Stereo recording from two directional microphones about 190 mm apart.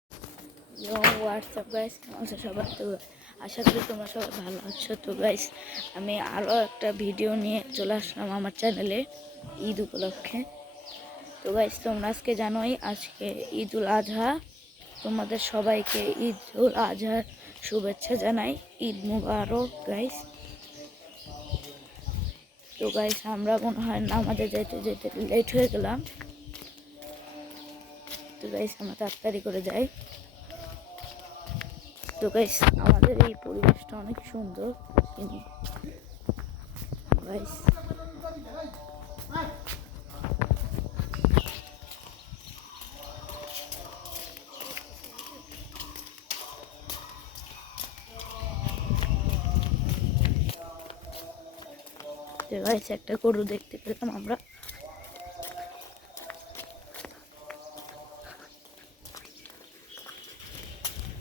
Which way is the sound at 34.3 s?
30° right (ahead or behind).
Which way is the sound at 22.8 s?
5° right (ahead or behind).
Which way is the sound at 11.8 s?
Centre (ahead or behind).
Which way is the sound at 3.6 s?
Centre (ahead or behind).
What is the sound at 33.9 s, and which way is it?
Speech, 15° right (ahead or behind).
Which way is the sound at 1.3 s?
5° right (ahead or behind).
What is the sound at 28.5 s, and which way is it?
Speech, 5° right (ahead or behind).